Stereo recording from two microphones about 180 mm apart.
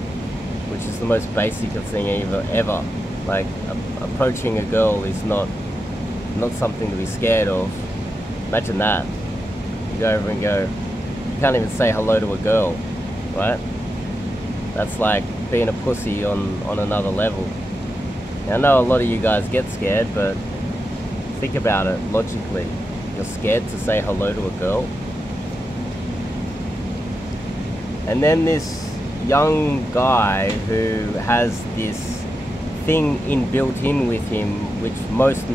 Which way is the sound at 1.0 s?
10° left (ahead or behind).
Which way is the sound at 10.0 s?
15° left (ahead or behind).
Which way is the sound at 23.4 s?
15° left (ahead or behind).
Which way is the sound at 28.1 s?
15° left (ahead or behind).